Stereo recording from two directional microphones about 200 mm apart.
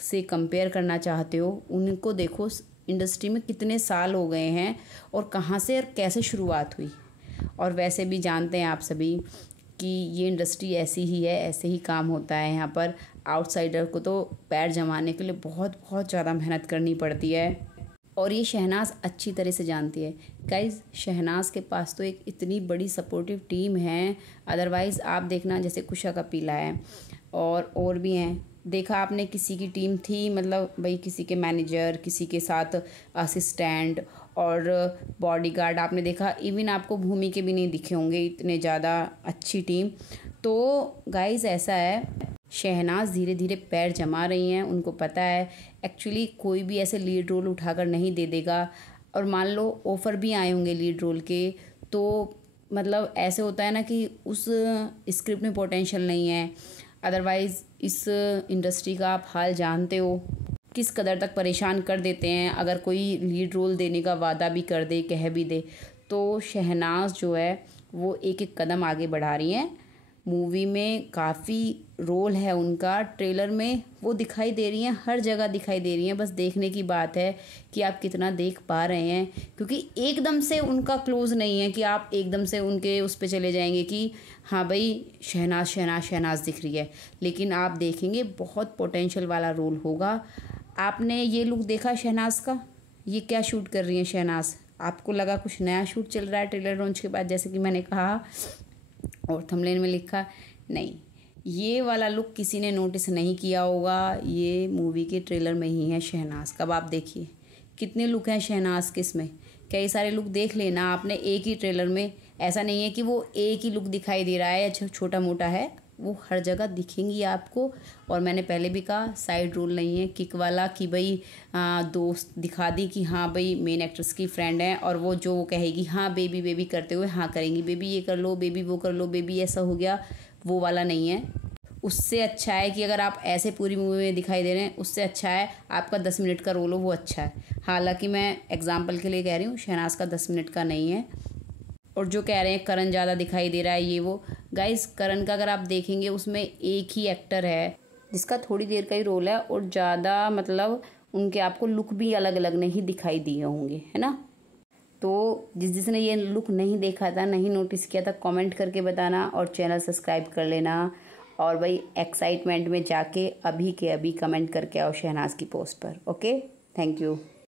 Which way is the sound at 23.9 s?
Centre (ahead or behind).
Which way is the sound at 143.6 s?
Centre (ahead or behind).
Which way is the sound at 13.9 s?
20° left (ahead or behind).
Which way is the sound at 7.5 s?
Centre (ahead or behind).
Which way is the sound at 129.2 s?
5° right (ahead or behind).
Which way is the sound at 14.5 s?
Centre (ahead or behind).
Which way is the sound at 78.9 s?
45° left (ahead or behind).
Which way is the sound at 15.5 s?
15° left (ahead or behind).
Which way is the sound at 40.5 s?
20° left (ahead or behind).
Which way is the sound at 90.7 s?
Centre (ahead or behind).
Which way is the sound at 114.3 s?
Centre (ahead or behind).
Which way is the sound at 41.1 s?
5° right (ahead or behind).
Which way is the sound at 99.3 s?
15° left (ahead or behind).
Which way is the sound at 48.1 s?
Centre (ahead or behind).